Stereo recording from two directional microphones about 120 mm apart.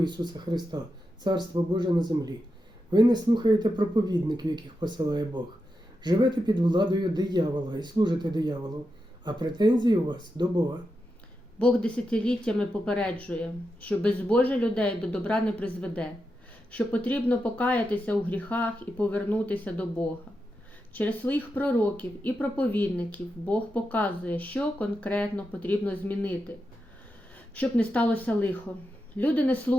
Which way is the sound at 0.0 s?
40° right (ahead or behind).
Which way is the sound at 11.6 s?
10° left (ahead or behind).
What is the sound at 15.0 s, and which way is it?
Speech, 10° left (ahead or behind).